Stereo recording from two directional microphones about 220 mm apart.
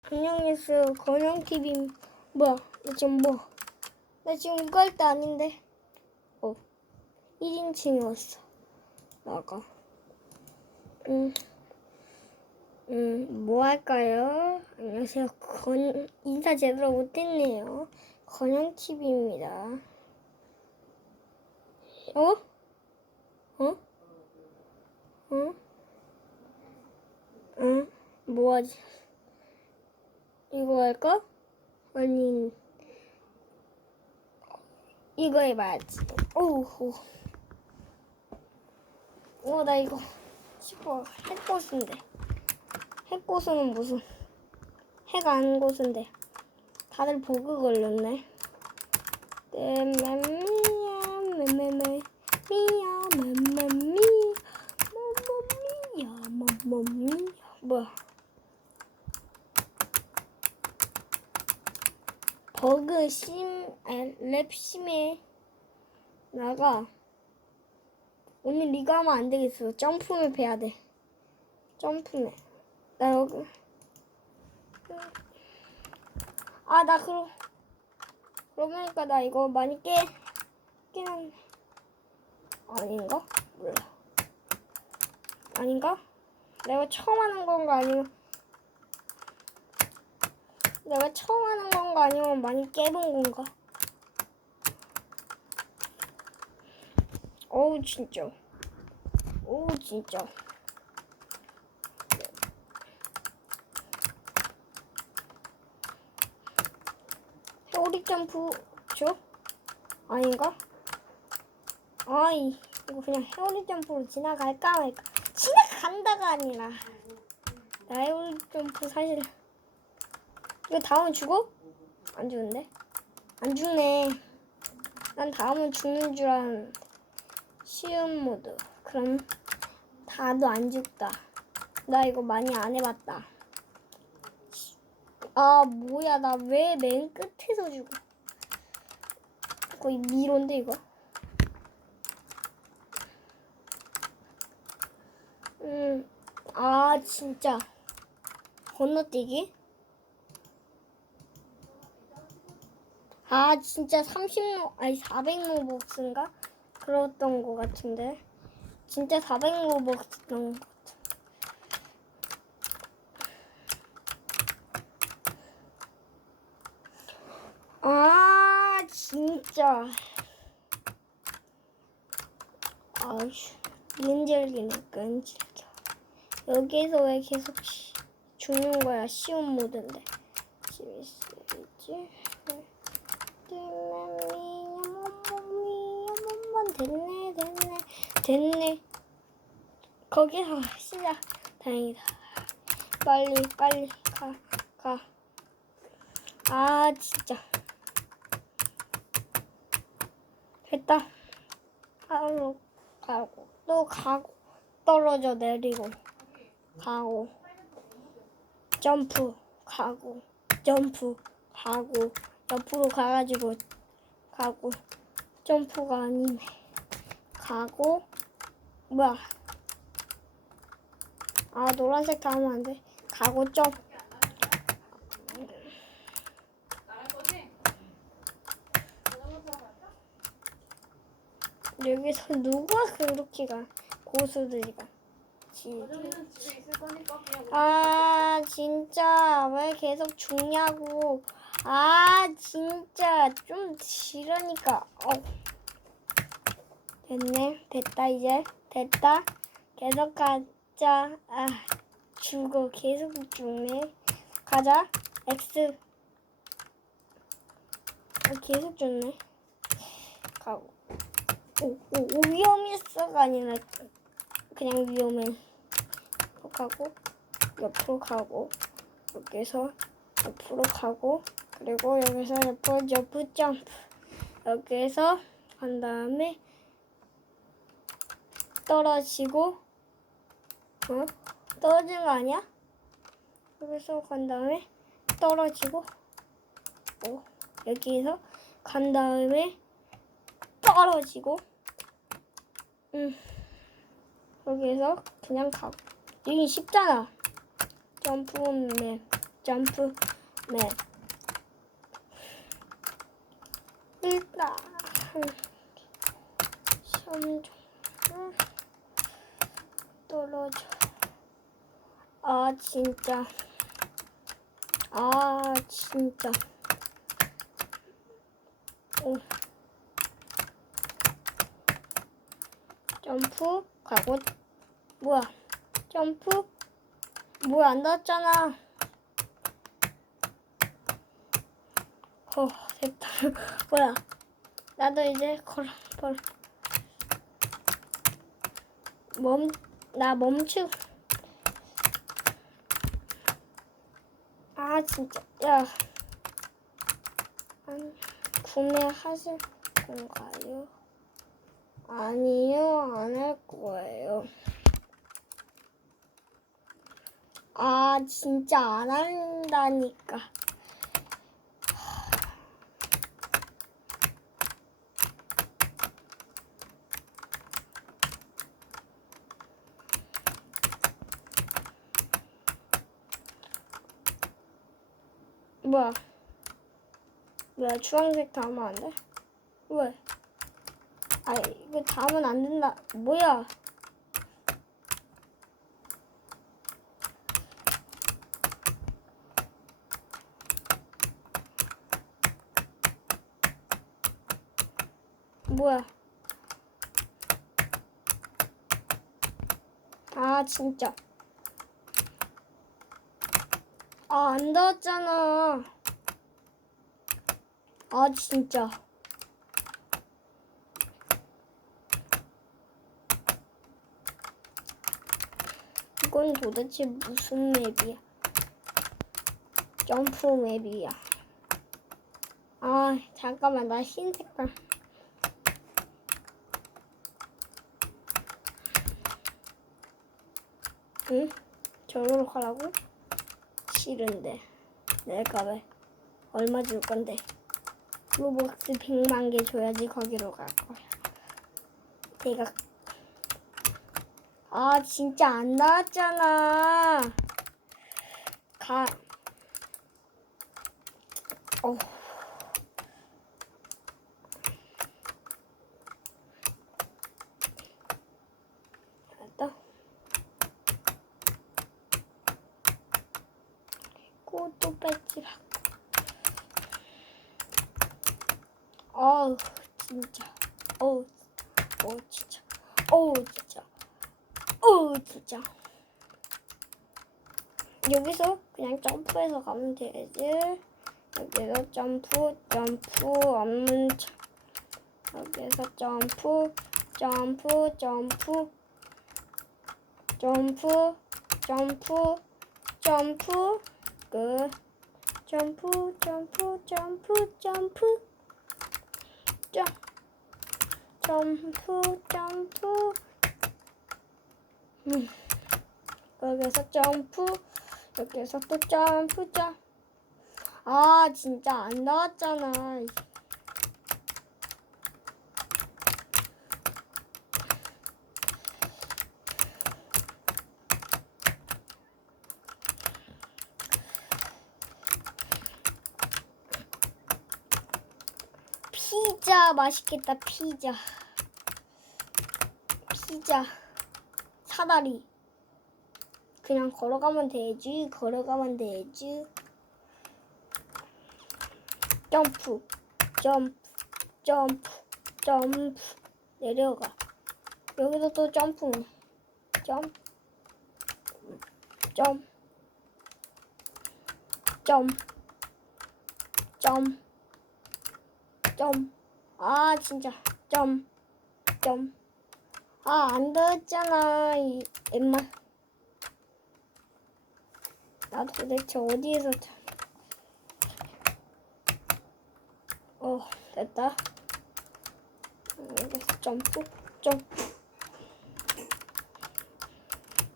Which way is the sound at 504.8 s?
10° left (ahead or behind).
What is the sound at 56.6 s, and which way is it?
Speech, 10° left (ahead or behind).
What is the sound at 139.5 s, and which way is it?
Speech, 15° left (ahead or behind).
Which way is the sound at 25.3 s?
15° left (ahead or behind).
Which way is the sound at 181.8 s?
5° left (ahead or behind).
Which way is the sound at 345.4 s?
10° left (ahead or behind).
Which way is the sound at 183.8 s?
10° left (ahead or behind).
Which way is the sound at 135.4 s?
15° left (ahead or behind).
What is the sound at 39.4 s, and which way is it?
A child's voice, 15° left (ahead or behind).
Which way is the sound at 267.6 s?
10° left (ahead or behind).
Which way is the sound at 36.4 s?
15° left (ahead or behind).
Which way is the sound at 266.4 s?
10° left (ahead or behind).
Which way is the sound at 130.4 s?
10° left (ahead or behind).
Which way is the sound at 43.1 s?
15° left (ahead or behind).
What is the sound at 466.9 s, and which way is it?
Computer keyboard, 5° left (ahead or behind).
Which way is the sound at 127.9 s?
20° left (ahead or behind).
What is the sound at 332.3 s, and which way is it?
Speech, 5° left (ahead or behind).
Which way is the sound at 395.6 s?
15° left (ahead or behind).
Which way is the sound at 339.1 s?
10° left (ahead or behind).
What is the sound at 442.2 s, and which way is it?
Speech, 10° left (ahead or behind).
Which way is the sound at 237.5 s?
5° left (ahead or behind).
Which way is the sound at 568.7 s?
15° left (ahead or behind).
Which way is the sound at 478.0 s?
10° left (ahead or behind).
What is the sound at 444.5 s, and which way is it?
Speech, 10° left (ahead or behind).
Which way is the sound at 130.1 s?
10° left (ahead or behind).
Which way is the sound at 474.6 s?
10° left (ahead or behind).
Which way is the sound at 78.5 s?
10° left (ahead or behind).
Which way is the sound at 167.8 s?
25° left (ahead or behind).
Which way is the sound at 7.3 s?
15° left (ahead or behind).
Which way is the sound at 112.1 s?
10° left (ahead or behind).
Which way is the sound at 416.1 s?
10° left (ahead or behind).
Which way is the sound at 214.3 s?
5° left (ahead or behind).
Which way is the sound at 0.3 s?
20° left (ahead or behind).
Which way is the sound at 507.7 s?
15° left (ahead or behind).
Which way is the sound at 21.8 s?
20° left (ahead or behind).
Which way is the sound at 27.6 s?
20° left (ahead or behind).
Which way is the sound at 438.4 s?
5° left (ahead or behind).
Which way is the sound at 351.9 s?
15° left (ahead or behind).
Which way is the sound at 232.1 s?
Centre (ahead or behind).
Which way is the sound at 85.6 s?
5° left (ahead or behind).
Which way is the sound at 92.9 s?
5° left (ahead or behind).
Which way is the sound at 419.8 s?
15° left (ahead or behind).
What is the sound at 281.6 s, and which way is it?
Speech, 10° left (ahead or behind).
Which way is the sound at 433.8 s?
10° left (ahead or behind).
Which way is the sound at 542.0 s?
10° left (ahead or behind).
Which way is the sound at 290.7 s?
10° left (ahead or behind).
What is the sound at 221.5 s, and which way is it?
A child's voice, 10° left (ahead or behind).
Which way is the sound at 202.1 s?
5° left (ahead or behind).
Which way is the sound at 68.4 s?
25° left (ahead or behind).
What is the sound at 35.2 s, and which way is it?
Speech, 30° left (ahead or behind).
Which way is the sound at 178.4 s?
5° left (ahead or behind).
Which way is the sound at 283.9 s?
5° left (ahead or behind).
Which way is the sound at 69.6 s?
20° left (ahead or behind).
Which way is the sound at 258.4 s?
5° left (ahead or behind).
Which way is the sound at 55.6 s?
10° left (ahead or behind).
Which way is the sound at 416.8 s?
10° left (ahead or behind).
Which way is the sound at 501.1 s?
10° left (ahead or behind).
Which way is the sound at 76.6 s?
10° left (ahead or behind).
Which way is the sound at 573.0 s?
10° left (ahead or behind).